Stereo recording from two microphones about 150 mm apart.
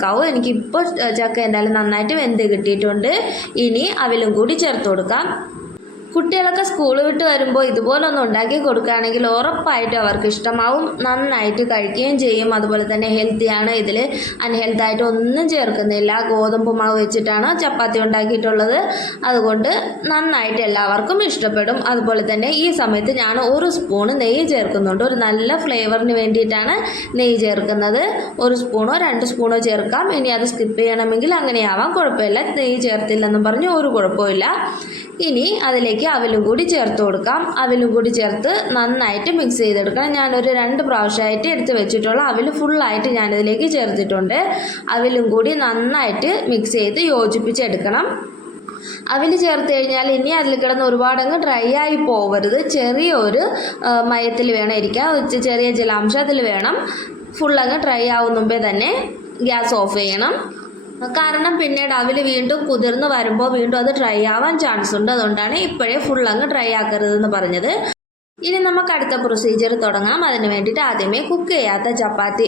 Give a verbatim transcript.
കക്കാവും എനിക്കിപ്പോൾ ചക്ക എന്തായാലും നന്നായിട്ട് വെന്ത് കിട്ടിയിട്ടുണ്ട്. ഇനി അവിലും കൂടി ചേർത്ത് കൊടുക്കാം. കുട്ടികളൊക്കെ സ്കൂൾ വിട്ട് വരുമ്പോൾ ഇതുപോലൊന്നും ഉണ്ടാക്കി കൊടുക്കുകയാണെങ്കിൽ ഉറപ്പായിട്ടും അവർക്ക് ഇഷ്ടമാവും, നന്നായിട്ട് കഴിക്കുകയും ചെയ്യും. അതുപോലെ തന്നെ ഹെൽത്തിയാണ്, ഇതിൽ അൺഹെൽത്തി ആയിട്ട് ഒന്നും ചേർക്കുന്നില്ല. ഗോതമ്പ് മാവ് വെച്ചിട്ടാണ് ചപ്പാത്തി ഉണ്ടാക്കിയിട്ടുള്ളത്, അതുകൊണ്ട് നന്നായിട്ട് എല്ലാവർക്കും ഇഷ്ടപ്പെടും. അതുപോലെ തന്നെ ഈ സമയത്ത് ഞാൻ ഒരു സ്പൂണ് നെയ്യ് ചേർക്കുന്നുണ്ട്. ഒരു നല്ല ഫ്ലേവറിന് വേണ്ടിയിട്ടാണ് നെയ്യ് ചേർക്കുന്നത്. ഒരു സ്പൂണോ രണ്ട് സ്പൂണോ ചേർക്കാം. ഇനി അത് സ്കിപ്പ് ചെയ്യണമെങ്കിൽ അങ്ങനെയാവാം, കുഴപ്പമില്ല. നെയ്യ് ചേർത്തില്ലെന്നും പറഞ്ഞ് ഒരു കുഴപ്പമില്ല. ഇനി അതിലേക്ക് അവിലും കൂടി ചേർത്ത് കൊടുക്കാം. അവിലും കൂടി ചേർത്ത് നന്നായിട്ട് മിക്സ് ചെയ്തെടുക്കണം. ഞാനൊരു രണ്ട് പ്രാവശ്യമായിട്ട് എടുത്ത് വെച്ചിട്ടുള്ള അവിൽ ഫുള്ളായിട്ട് ഞാനിതിലേക്ക് ചേർത്തിട്ടുണ്ട്. അവിലും കൂടി നന്നായിട്ട് മിക്സ് ചെയ്ത് യോജിപ്പിച്ചെടുക്കണം. അവിൽ ചേർത്ത് കഴിഞ്ഞാൽ ഇനി അതിൽ കിടന്ന് ഒരുപാടങ്ങ് ഡ്രൈ ആയി പോവരുത്. ചെറിയൊരു മയത്തിൽ വേണം ഇരിക്കാൻ, ചെറിയ ജലാംശത്തിൽ വേണം. ഫുള്ളങ്ങ് ഡ്രൈ ആവും മുമ്പേ തന്നെ ഗ്യാസ് ഓഫ് ചെയ്യണം. കാരണം പിന്നീട് അവിൽ വീണ്ടും കുതിർന്ന് വരുമ്പോൾ വീണ്ടും അത് ഡ്രൈ ആവാൻ ചാൻസ് ഉണ്ട്. അതുകൊണ്ടാണ് ഇപ്പോഴേ ഫുൾ അങ്ങ് ഡ്രൈ ആക്കരുതെന്ന് പറഞ്ഞത്. ഇനി നമുക്ക് അടുത്ത പ്രൊസീജിയർ തുടങ്ങാം. അതിന് വേണ്ടിയിട്ട് ആദ്യമേ കുക്ക് ചെയ്യാത്ത ചപ്പാത്തി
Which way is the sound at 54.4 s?
30° left (ahead or behind).